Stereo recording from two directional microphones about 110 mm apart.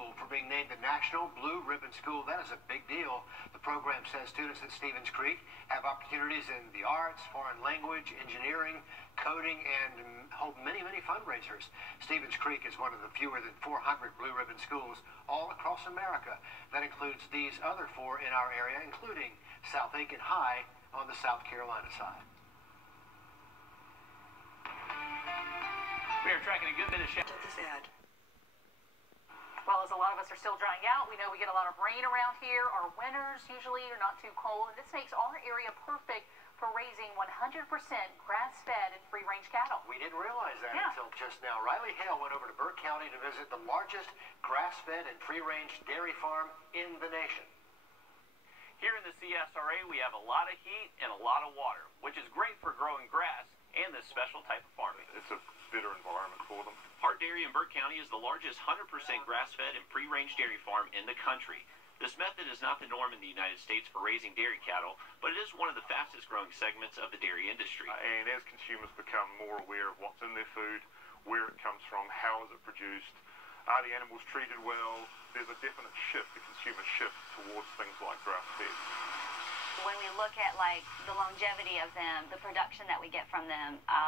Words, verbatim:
For being named the National Blue Ribbon School. That is a big deal. The program says students at Stevens Creek have opportunities in the arts, foreign language, engineering, coding, and hold many, many fundraisers. Stevens Creek is one of the fewer than four hundred Blue Ribbon schools all across America. That includes these other four in our area, including South Aiken High on the South Carolina side. We are tracking a good bit of shade. Well, as a lot of us are still drying out, we know we get a lot of rain around here. Our winters usually are not too cold, and this makes our area perfect for raising one hundred percent grass-fed and free-range cattle. We didn't realize that yeah. until just now. Riley Hale went over to Burke County to visit the largest grass-fed and free-range dairy farm in the nation. Here in the C S R A, we have a lot of heat and a lot of water, which is great for growing grass and this special type of farming. It's a better environment for them. Hart Dairy in Burke County is the largest one hundred percent grass-fed and free-range dairy farm in the country. This method is not the norm in the United States for raising dairy cattle, but it is one of the fastest-growing segments of the dairy industry. And as consumers become more aware of what's in their food, where it comes from, how is it produced, are the animals treated well, there's a definite shift, the consumer shift towards things like grass-fed. When we look at like the longevity of them, the production that we get from them, uh,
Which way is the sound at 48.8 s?
15° left (ahead or behind).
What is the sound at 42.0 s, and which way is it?
Speech, 15° left (ahead or behind).